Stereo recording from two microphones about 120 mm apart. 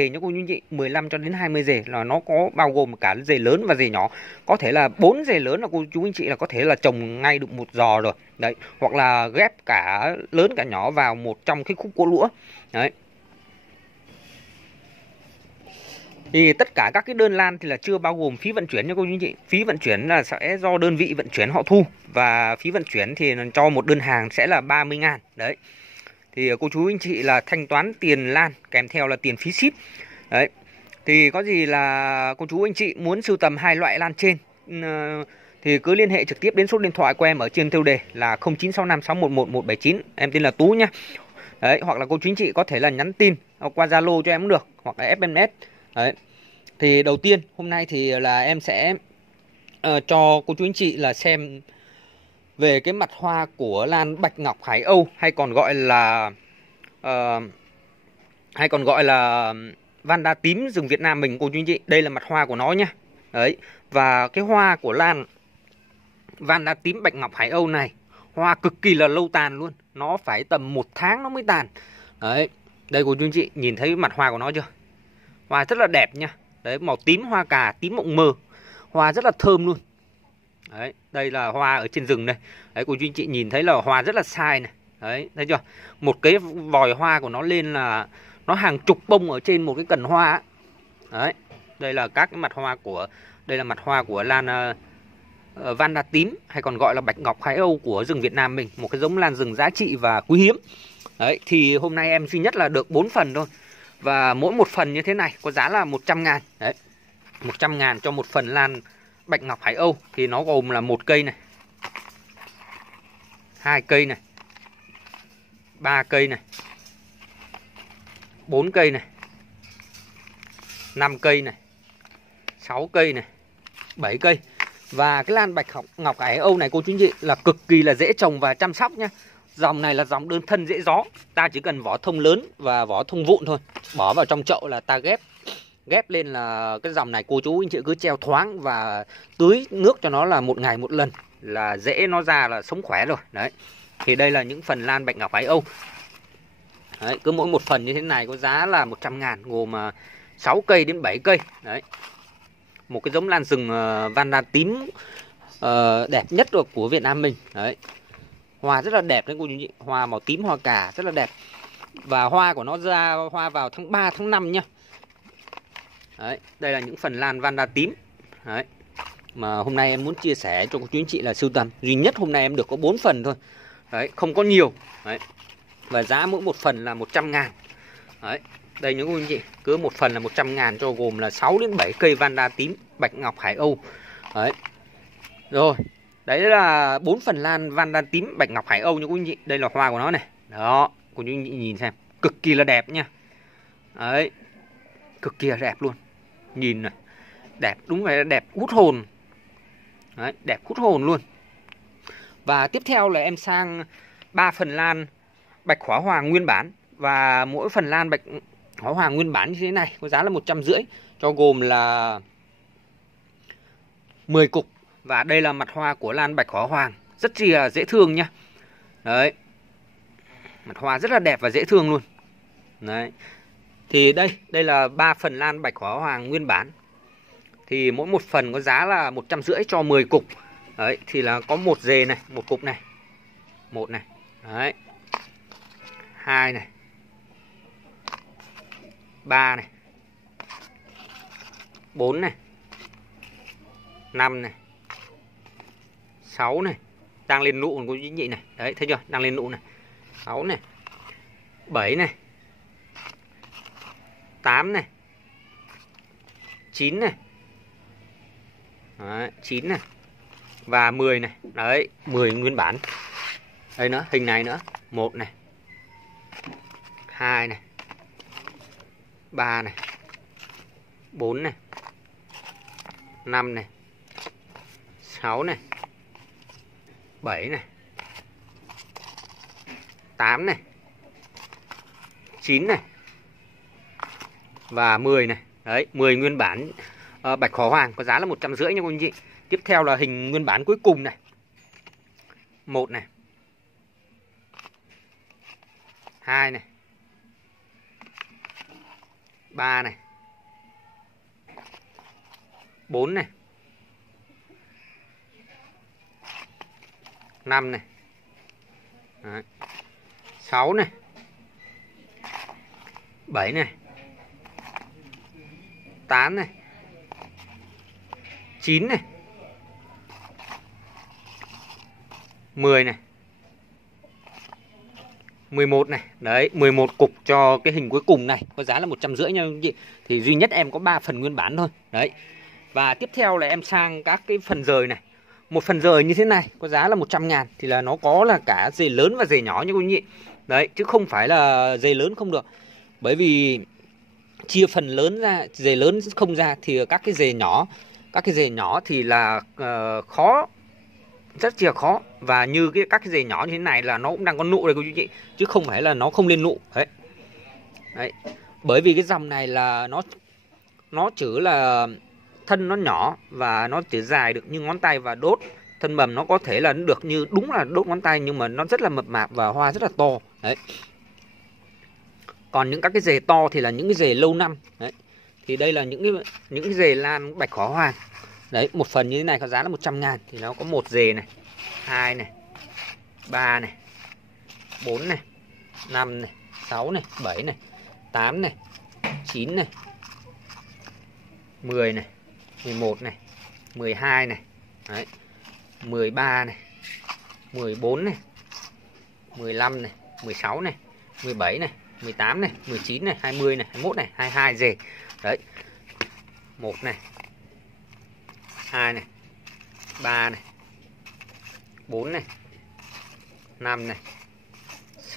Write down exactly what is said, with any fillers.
Nhá cô chú anh chị, mười lăm cho đến hai mươi rễ là nó có bao gồm cả rễ lớn và rễ nhỏ. Có thể là bốn rễ lớn là cô chú anh chị là có thể là trồng ngay được một giò rồi. Đấy, hoặc là ghép cả lớn cả nhỏ vào một trong cái khúc cua lũa. Đấy. Thì tất cả các cái đơn lan thì là chưa bao gồm phí vận chuyển nha cô chú anh chị. Phí vận chuyển là sẽ do đơn vị vận chuyển họ thu. Và phí vận chuyển thì cho một đơn hàng sẽ là ba mươi ngàn. Đấy. Thì cô chú anh chị là thanh toán tiền lan kèm theo là tiền phí ship. Đấy. Thì có gì là cô chú anh chị muốn sưu tầm hai loại lan trên thì cứ liên hệ trực tiếp đến số điện thoại của em ở trên tiêu đề là không chín sáu năm sáu một một một bảy chín. Em tên là Tú nhá. Đấy, hoặc là cô chú anh chị có thể là nhắn tin hoặc qua Zalo cho em cũng được, hoặc là ép em ét. Đấy. Thì đầu tiên hôm nay thì là em sẽ uh, cho cô chú anh chị là xem về cái mặt hoa của lan Bạch Ngọc Hải Âu, hay còn gọi là uh, hay còn gọi là Vanda tím rừng Việt Nam mình cô chú anh chị. Đây là mặt hoa của nó nhá. Đấy. Và cái hoa của lan Vanda tím Bạch Ngọc Hải Âu này hoa cực kỳ là lâu tàn luôn. Nó phải tầm một tháng nó mới tàn. Đấy. Đây cô chú anh chị nhìn thấy mặt hoa của nó chưa? Hoa rất là đẹp nha. Đấy, màu tím hoa cà, tím mộng mơ. Hoa rất là thơm luôn. Đấy, đây là hoa ở trên rừng đây. Đấy, cô chú anh chị nhìn thấy là hoa rất là sai này. Đấy, thấy chưa? Một cái vòi hoa của nó lên là nó hàng chục bông ở trên một cái cần hoa ấy. Đấy, đây là các cái mặt hoa của đây là mặt hoa của lan uh, Vanda tím, hay còn gọi là Bạch Ngọc Hải Âu của rừng Việt Nam mình, một cái giống lan rừng giá trị và quý hiếm. Đấy, thì hôm nay em duy nhất là được bốn phần thôi. Và mỗi một phần như thế này có giá là một trăm ngàn. Đấy, một trăm ngàn cho một phần lan Bạch Ngọc Hải Âu. Thì nó gồm là một cây này, hai cây này, ba cây này, bốn cây này, năm cây này, sáu cây này, bảy cây. Và cái lan Bạch Ngọc Hải Âu này cô chú anh chị là cực kỳ là dễ trồng và chăm sóc nhá. Dòng này là dòng đơn thân dễ gió. Ta chỉ cần vỏ thông lớn và vỏ thông vụn thôi, bỏ vào trong chậu là ta ghép Ghép lên là cái dòng này cô chú anh chị cứ treo thoáng và tưới nước cho nó là một ngày một lần là dễ nó ra là sống khỏe rồi. Đấy. Thì đây là những phần lan Bạch Ngọc Hải Âu. Đấy, cứ mỗi một phần như thế này có giá là một trăm ngàn, gồm sáu cây đến bảy cây. Đấy. Một cái giống lan rừng uh, Vanda tím uh, đẹp nhất của Việt Nam mình. Đấy. Hoa rất là đẹp đấy cô chú chị. Hoa màu tím hoa cà rất là đẹp. Và hoa của nó ra hoa vào tháng ba, tháng năm nhá. Đấy, đây là những phần lan Vanda tím. Đấy. Mà hôm nay em muốn chia sẻ cho cô chú anh chị là sưu tầm. Duy nhất hôm nay em được có bốn phần thôi. Đấy, không có nhiều. Đấy. Và giá mỗi một phần là một trăm ngàn. Đấy. Đây những cô anh chị, cứ một phần là một trăm ngàn cho gồm là sáu đến bảy cây Vanda tím Bạch Ngọc Hải Âu. Đấy. Rồi, đấy là bốn phần lan Vanda tím Bạch Ngọc Hải Âu như cô anh chị. Đây là hoa của nó này. Đó, cô chú anh chị nhìn xem, cực kỳ là đẹp nha. Đấy. Cực kỳ là đẹp luôn. Nhìn này, đẹp, đúng là đẹp hút hồn. Đấy, đẹp hút hồn luôn. Và tiếp theo là em sang ba phần lan Bạch Hỏa Hoàng nguyên bản. Và mỗi phần lan Bạch Hỏa Hoàng nguyên bản như thế này có giá là một trăm rưỡi, cho gồm là mười cục. Và đây là mặt hoa của lan bạch hóa hoàng, rất chi là dễ thương nhá. Đấy, mặt hoa rất là đẹp và dễ thương luôn. Đấy, thì đây, đây là ba phần lan bạch hóa hoàng nguyên bản. Thì mỗi một phần có giá là một trăm rưỡi cho mười cục. Đấy, thì là có một dề này, một cục này, một này, đấy, hai này, ba này, bốn này, năm này, sáu này, đang lên nụ còn có ý nhị này, đấy thấy chưa, đang lên nụ này, sáu này, bảy này, tám này, chín này, đấy, chín này và mười này, đấy, mười nguyên bản. Đây nữa, hình này nữa, một này, hai này, ba này, bốn này, năm này, sáu này, bảy này, tám này, chín này và mười này. Đấy, mười nguyên bản uh, bạch hóa hoàng có giá là một trăm rưỡi nha cô anh chị. Tiếp theo là hình nguyên bản cuối cùng này. một này, hai này, ba này, bốn này, năm này, đấy, sáu này, bảy này, tám này, chín này, mười này, mười một này. Đấy, mười một cục cho cái hình cuối cùng này có giá là một trăm rưỡi nha anh chị. Thì duy nhất em có ba phần nguyên bản thôi. Đấy. Và tiếp theo là em sang các cái phần rời này. Một phần rời như thế này có giá là một trăm ngàn. Thì là nó có là cả dề lớn và dề nhỏ nha anh chị. Đấy, chứ không phải là dề lớn không được. Bởi vì chia phần lớn ra, dề lớn không ra thì các cái dề nhỏ, các cái dề nhỏ thì là uh, khó, rất là khó. Và như cái các cái dề nhỏ như thế này là nó cũng đang có nụ đây cô chú chị, chứ không phải là nó không lên nụ. Đấy. Đấy. Bởi vì cái dòng này là nó nó chỉ là thân nó nhỏ và nó chỉ dài được như ngón tay, và đốt thân mầm nó có thể là nó được như đúng là đốt ngón tay, nhưng mà nó rất là mập mạp và hoa rất là to. Đấy. Còn những các cái dề to thì là những cái dề lâu năm. Đấy. Thì đây là những cái những cái dề lan bạch hóa hoàng. Đấy, một phần như thế này có giá là một trăm ngàn. Thì nó có một dề này, hai này, ba này, bốn này, năm này, sáu này, bảy này, tám này, chín này, mười này, mười một này, mười hai này, đấy, mười ba này, mười bốn này, mười lăm này, mười sáu này, mười bảy này, mười tám này, mười chín này, hai mươi này, hai mươi mốt này, hai mươi hai dề. Đấy. một này, hai này, ba này, bốn này, năm này,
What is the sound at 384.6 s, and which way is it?
Shuffling cards, 40° right (ahead or behind).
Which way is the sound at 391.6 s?
15° right (ahead or behind).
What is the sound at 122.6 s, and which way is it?
Speech, 10° right (ahead or behind).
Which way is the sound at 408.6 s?
15° right (ahead or behind).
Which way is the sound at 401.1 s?
35° right (ahead or behind).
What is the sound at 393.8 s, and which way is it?
Speech, 20° right (ahead or behind).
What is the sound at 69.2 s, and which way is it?
Speech, 10° right (ahead or behind).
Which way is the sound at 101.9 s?
20° right (ahead or behind).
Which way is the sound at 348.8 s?
25° right (ahead or behind).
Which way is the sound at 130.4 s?
15° right (ahead or behind).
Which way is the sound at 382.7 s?
30° right (ahead or behind).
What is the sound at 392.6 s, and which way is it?
Speech, 35° right (ahead or behind).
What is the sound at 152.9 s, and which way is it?
Speech, 15° right (ahead or behind).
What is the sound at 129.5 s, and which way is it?
Speech, 35° right (ahead or behind).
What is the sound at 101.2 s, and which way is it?
Speech, 65° right (ahead or behind).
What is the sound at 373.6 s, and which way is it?
Speech, 30° right (ahead or behind).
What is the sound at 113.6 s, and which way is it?
A man's voice, 15° right (ahead or behind).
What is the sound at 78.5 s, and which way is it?
Speech, 20° right (ahead or behind).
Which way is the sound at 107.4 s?
30° right (ahead or behind).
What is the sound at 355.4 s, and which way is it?
Speech, 45° right (ahead or behind).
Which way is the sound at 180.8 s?
35° right (ahead or behind).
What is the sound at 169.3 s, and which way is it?
Speech, 35° right (ahead or behind).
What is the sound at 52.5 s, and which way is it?
Speech, 45° right (ahead or behind).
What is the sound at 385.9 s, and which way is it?
A man's voice, 35° right (ahead or behind).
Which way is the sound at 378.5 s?
40° right (ahead or behind).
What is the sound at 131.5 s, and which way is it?
Speech, 20° right (ahead or behind).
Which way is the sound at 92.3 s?
10° right (ahead or behind).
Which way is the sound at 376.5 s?
15° right (ahead or behind).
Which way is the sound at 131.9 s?
40° right (ahead or behind).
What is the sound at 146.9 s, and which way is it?
Speech, 35° right (ahead or behind).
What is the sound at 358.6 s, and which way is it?
Speech, 40° right (ahead or behind).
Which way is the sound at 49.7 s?
60° right (ahead or behind).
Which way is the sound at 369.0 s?
25° right (ahead or behind).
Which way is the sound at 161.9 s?
45° right (ahead or behind).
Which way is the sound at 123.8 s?
30° right (ahead or behind).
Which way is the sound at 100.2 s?
45° right (ahead or behind).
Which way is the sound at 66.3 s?
15° right (ahead or behind).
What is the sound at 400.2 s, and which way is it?
Speech, 10° right (ahead or behind).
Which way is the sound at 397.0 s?
30° right (ahead or behind).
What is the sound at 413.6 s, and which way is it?
Speech, 15° right (ahead or behind).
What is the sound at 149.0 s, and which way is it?
Speech, 10° right (ahead or behind).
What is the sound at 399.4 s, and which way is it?
Speech, 30° right (ahead or behind).